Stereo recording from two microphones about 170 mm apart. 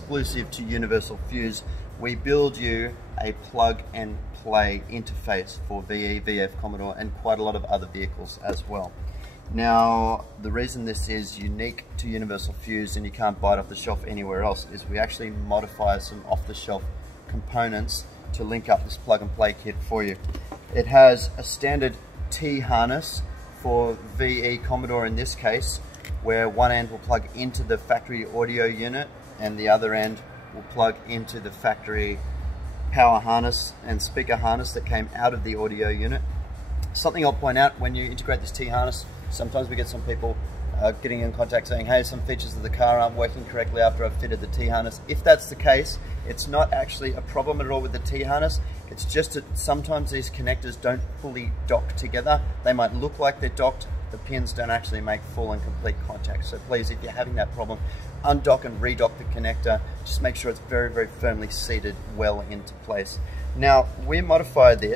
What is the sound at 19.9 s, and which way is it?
Speech, 5° left (ahead or behind).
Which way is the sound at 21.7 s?
15° left (ahead or behind).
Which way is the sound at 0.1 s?
20° left (ahead or behind).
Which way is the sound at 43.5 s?
20° left (ahead or behind).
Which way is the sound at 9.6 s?
10° left (ahead or behind).